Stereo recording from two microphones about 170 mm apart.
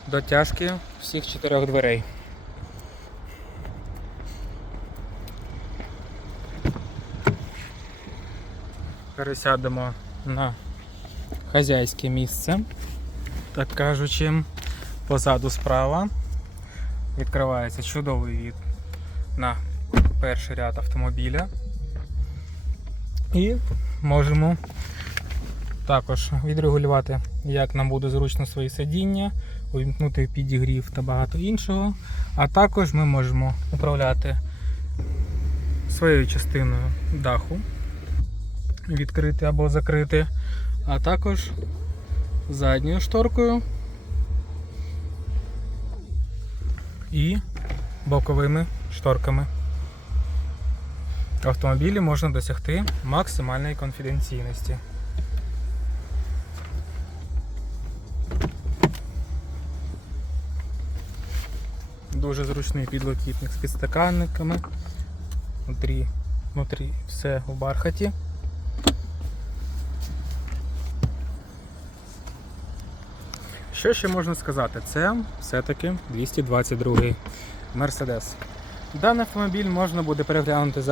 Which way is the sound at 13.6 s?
10° right (ahead or behind).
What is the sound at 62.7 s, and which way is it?
Speech, 15° left (ahead or behind).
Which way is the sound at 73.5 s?
10° left (ahead or behind).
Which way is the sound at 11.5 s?
25° left (ahead or behind).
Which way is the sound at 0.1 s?
20° left (ahead or behind).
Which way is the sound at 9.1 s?
10° left (ahead or behind).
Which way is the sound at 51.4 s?
5° left (ahead or behind).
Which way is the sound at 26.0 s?
15° left (ahead or behind).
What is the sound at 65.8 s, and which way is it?
Speech, 15° left (ahead or behind).